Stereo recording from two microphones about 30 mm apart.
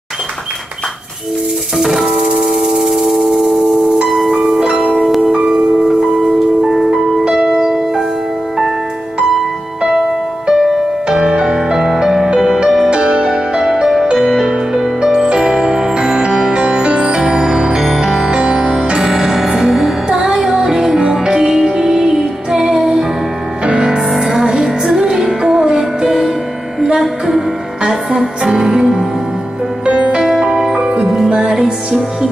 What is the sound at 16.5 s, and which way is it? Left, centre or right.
Music, right.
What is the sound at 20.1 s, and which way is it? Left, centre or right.
Music, right.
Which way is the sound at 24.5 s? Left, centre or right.
Centre.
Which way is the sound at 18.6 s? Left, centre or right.
Right.